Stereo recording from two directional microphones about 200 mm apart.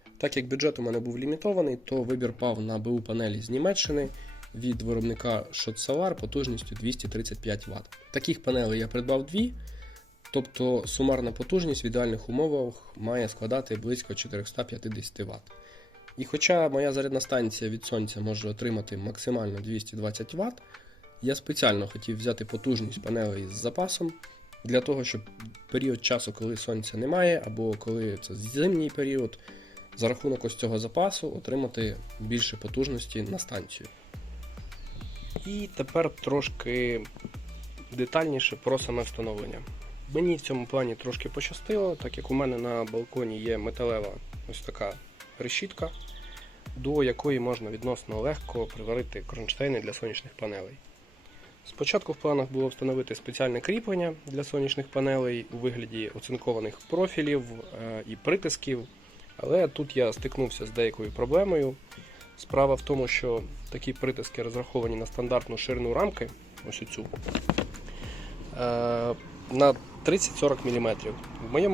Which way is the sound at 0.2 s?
15° right (ahead or behind).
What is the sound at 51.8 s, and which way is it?
Speech, centre (ahead or behind).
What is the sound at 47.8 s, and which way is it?
Speech, 5° left (ahead or behind).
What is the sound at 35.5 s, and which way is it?
Speech, 5° left (ahead or behind).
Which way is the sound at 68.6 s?
Centre (ahead or behind).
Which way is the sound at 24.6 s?
20° right (ahead or behind).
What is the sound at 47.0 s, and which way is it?
Speech, 5° left (ahead or behind).